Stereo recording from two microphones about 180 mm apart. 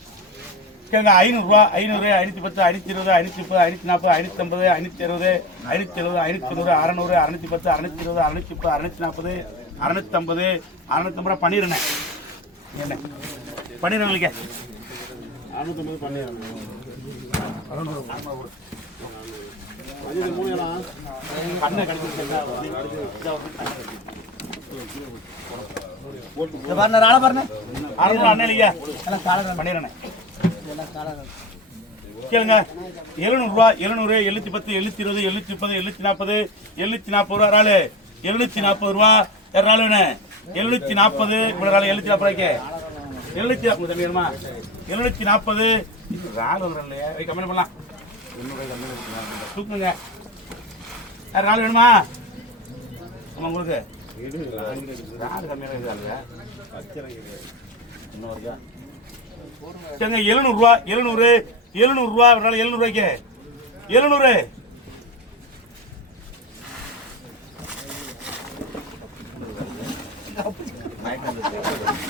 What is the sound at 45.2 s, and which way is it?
A man's voice, 35° left (ahead or behind).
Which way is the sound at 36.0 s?
35° left (ahead or behind).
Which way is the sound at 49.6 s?
35° left (ahead or behind).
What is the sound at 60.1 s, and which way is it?
A man's voice, 35° left (ahead or behind).